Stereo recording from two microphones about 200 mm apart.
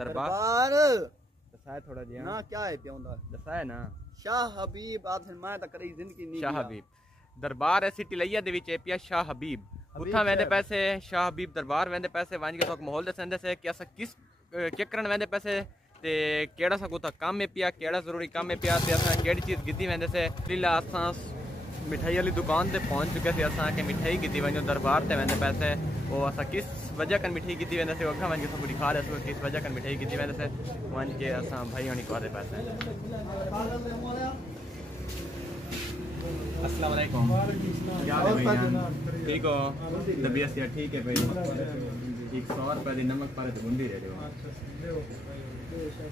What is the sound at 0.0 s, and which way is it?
Speech, 5° right (ahead or behind).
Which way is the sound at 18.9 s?
20° left (ahead or behind).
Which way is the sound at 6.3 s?
5° left (ahead or behind).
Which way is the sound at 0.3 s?
15° right (ahead or behind).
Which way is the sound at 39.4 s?
30° right (ahead or behind).